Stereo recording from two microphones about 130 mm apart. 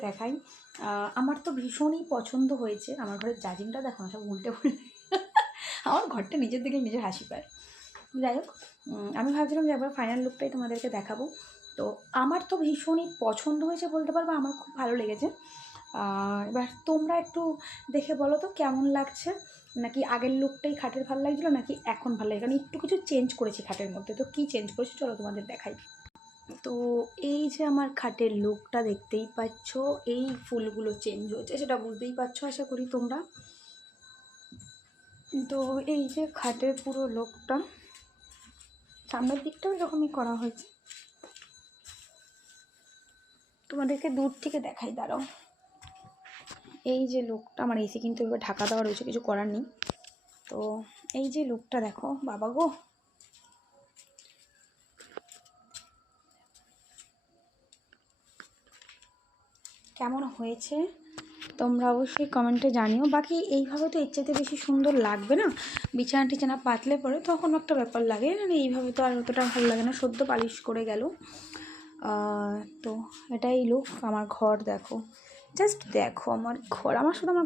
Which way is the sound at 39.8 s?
10° right (ahead or behind).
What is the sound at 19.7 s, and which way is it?
A woman's voice, 15° right (ahead or behind).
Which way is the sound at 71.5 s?
20° left (ahead or behind).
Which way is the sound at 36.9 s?
10° left (ahead or behind).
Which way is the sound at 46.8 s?
Centre (ahead or behind).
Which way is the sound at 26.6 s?
10° left (ahead or behind).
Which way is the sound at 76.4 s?
Centre (ahead or behind).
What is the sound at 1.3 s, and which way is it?
Speech, 20° right (ahead or behind).